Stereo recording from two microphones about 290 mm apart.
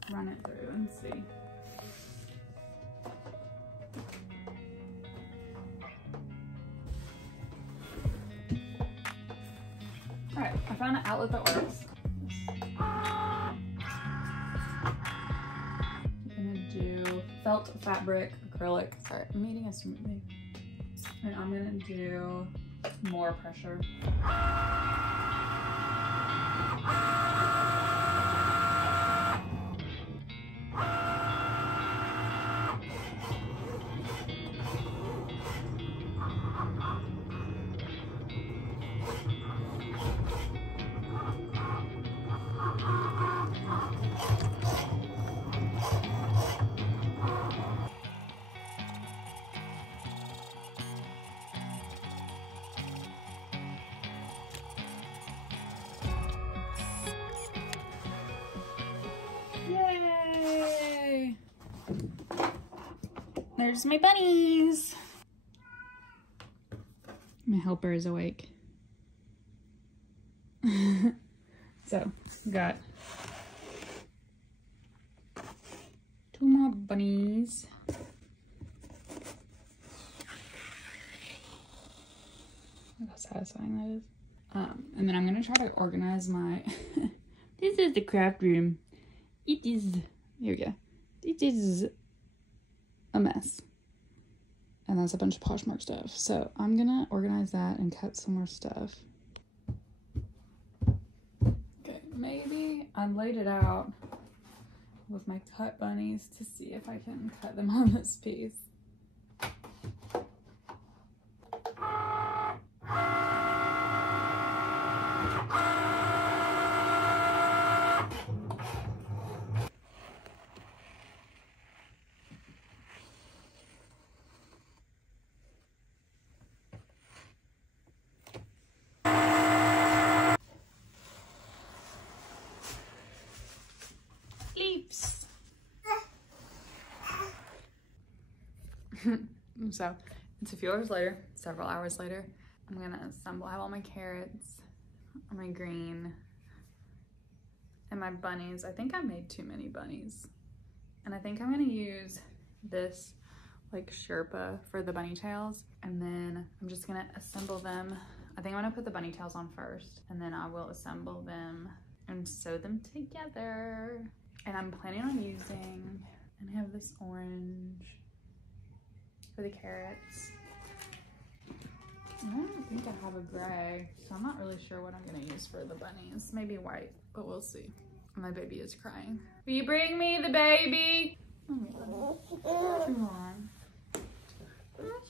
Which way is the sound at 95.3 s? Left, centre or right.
Centre.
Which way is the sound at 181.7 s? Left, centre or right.
Right.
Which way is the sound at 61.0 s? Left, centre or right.
Left.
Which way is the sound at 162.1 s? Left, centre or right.
Centre.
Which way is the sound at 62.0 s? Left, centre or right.
Centre.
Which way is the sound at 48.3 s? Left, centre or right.
Centre.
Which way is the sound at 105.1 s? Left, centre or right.
Centre.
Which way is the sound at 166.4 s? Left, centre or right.
Centre.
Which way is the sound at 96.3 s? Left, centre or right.
Centre.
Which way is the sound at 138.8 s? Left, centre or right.
Centre.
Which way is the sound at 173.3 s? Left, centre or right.
Centre.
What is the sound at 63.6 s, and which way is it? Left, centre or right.
A woman's voice, left.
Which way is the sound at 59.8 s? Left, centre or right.
Left.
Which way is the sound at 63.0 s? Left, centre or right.
Left.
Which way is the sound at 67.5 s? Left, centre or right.
Centre.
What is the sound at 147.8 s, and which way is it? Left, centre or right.
A woman's voice, centre.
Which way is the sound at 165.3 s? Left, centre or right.
Left.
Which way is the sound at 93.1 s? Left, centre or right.
Centre.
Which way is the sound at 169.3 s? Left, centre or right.
Centre.